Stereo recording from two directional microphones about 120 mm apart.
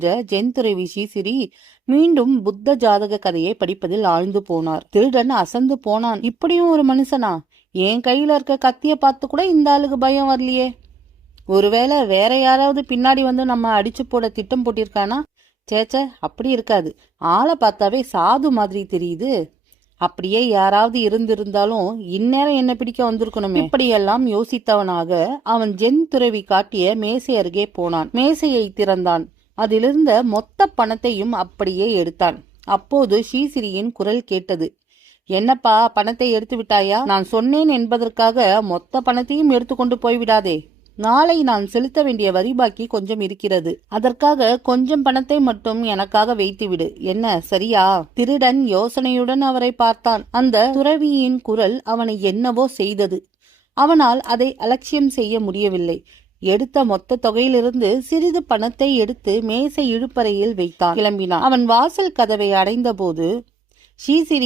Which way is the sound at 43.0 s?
25° right (ahead or behind).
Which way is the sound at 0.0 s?
20° right (ahead or behind).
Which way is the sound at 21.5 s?
20° right (ahead or behind).